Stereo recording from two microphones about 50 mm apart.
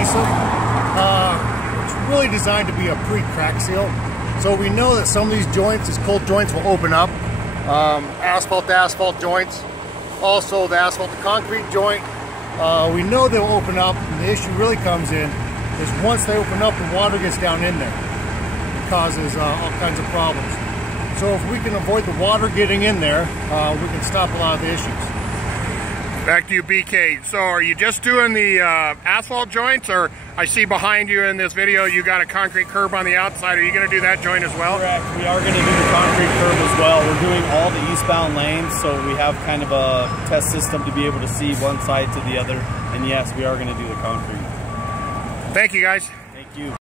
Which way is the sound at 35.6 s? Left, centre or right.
Centre.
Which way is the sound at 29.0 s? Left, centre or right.
Left.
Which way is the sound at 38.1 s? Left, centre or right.
Left.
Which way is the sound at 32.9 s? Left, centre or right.
Left.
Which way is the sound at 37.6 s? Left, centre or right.
Left.